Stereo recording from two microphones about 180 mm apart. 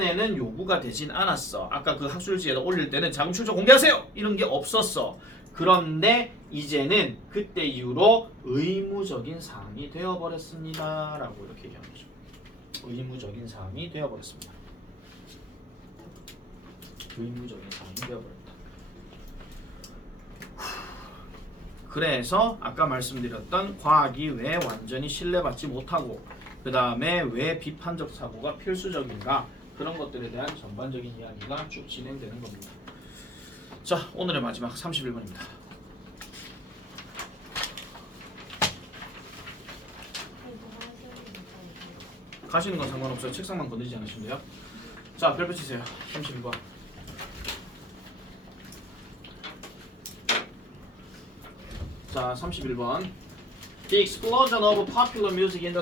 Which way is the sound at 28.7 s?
15° left (ahead or behind).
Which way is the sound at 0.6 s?
15° left (ahead or behind).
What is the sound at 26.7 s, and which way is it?
Speech, 10° left (ahead or behind).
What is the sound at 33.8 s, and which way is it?
Speech, centre (ahead or behind).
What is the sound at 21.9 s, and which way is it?
Speech, 10° left (ahead or behind).